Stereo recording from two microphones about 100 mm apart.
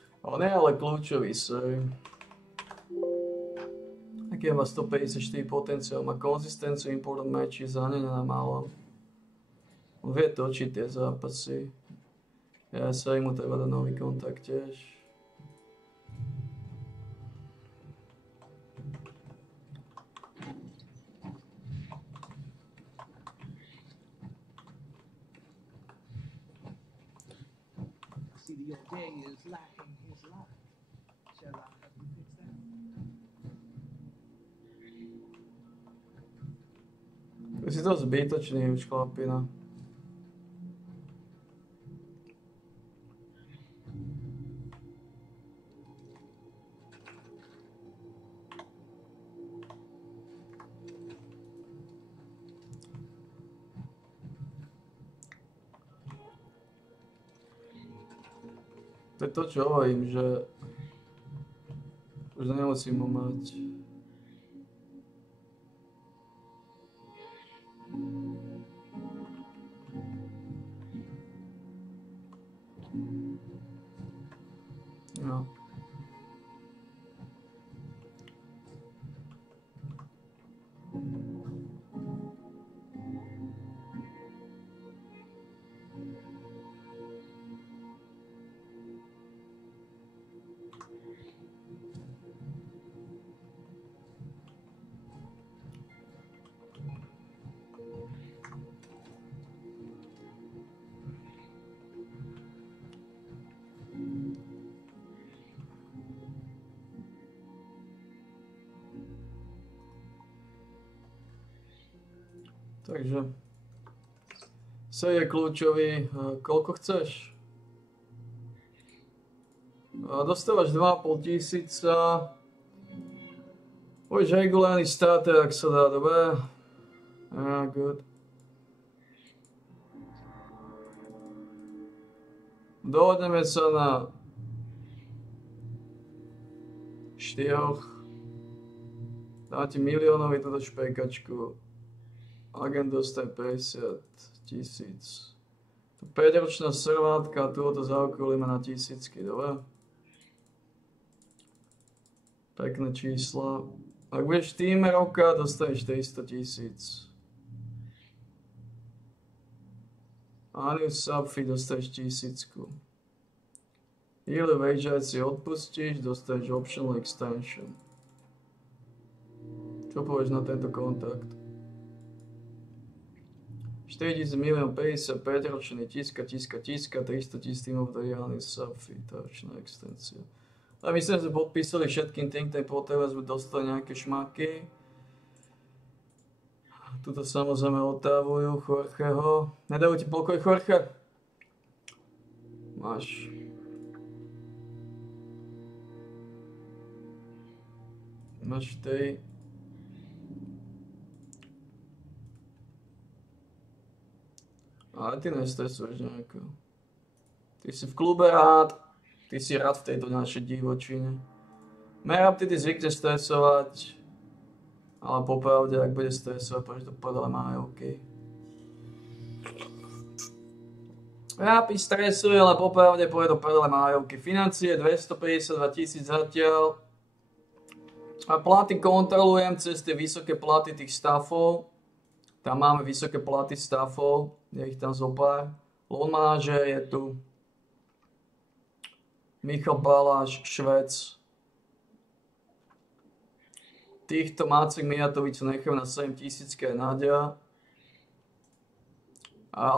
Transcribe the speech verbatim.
On je ale kľúčový sej. Aký má stopäťdesiatštyri potenciál, má konzistenciu, important matches, zranená na málo. On vie točiť tie zápasy. Ja sa mu treba dať nový kontakt tiež. To si to zbytočný už chlapina. To je to, čo hovorím, že už nemusím ho mať. No. Takže sej je kľúčový. Koľko chceš? Dostávaš dva a pol tisíca. Budeš regulárny starter, ak sa dá, dobre? Ah, good. Dohodneme sa na štyroch. Dám ti miliónový túto špejkačku. Agent dostane päťdesiat tisíc. päťročná servátka, tu to zaokolíme na tisícky, dobre? Pekné čísla. Ak budeš v týme roka, dostaneš tristo tisíc. Anius Sapfi dostaneš tisícku. Ili Vejžaj si odpustíš, dostaneš optional extension. Čo povieš na tento kontakt? štyritisíc milión päťdesiatpäť ročný tiska, tiska, tiska, tristo tisíc tímov do Anius Sapfi, to je ročná extencia. A myslím, že podpísali všetkým tým, ktorí potrebovali, sme dostali nejaké šmaky. Tuto samozrejme otávujú Jorgeho. Nedajú ti pokoj, Jorge? Máš. Máš tej. Ale ty nestresuješ nejako. Ty si v klube rád. Ty si rád v tejto našej divočine. Merab, ty ty zvykne stresovať. Ale popravde, ak bude stresovať, poďme to podľa majovky. Rápi stresuje, ale popravde pôjde to podľa majovky. Financie dvestopäťdesiatdva tisíc zatiaľ. A platy kontrolujem cez tie vysoké platy tých staffov. Tam máme vysoké platy staffov. Je ich tam zopár. Loan manažer je tu. Michal Baláš, Švec. Týchto Mácek Mijatovič necháme na sedem tisíc Nadia. A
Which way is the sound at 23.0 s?
5° right (ahead or behind).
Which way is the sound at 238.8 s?
Centre (ahead or behind).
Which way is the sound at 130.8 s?
30° right (ahead or behind).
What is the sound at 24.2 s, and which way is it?
Typing, 5° right (ahead or behind).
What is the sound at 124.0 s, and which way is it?
Speech, centre (ahead or behind).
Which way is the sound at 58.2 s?
Centre (ahead or behind).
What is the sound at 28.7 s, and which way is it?
Speech, centre (ahead or behind).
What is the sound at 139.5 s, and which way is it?
Speech, centre (ahead or behind).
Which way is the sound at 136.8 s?
Centre (ahead or behind).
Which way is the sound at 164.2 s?
Centre (ahead or behind).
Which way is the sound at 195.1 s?
Centre (ahead or behind).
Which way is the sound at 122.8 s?
50° left (ahead or behind).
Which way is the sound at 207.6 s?
Centre (ahead or behind).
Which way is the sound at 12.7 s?
Centre (ahead or behind).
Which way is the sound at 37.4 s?
Centre (ahead or behind).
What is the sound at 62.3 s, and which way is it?
Speech, centre (ahead or behind).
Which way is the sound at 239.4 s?
Centre (ahead or behind).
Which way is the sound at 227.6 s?
Centre (ahead or behind).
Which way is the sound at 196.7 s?
25° right (ahead or behind).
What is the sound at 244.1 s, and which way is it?
Speech, centre (ahead or behind).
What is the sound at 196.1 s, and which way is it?
Music, 35° right (ahead or behind).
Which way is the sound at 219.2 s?
Centre (ahead or behind).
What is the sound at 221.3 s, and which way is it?
Speech, centre (ahead or behind).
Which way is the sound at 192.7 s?
Centre (ahead or behind).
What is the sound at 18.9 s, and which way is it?
Typing, 5° right (ahead or behind).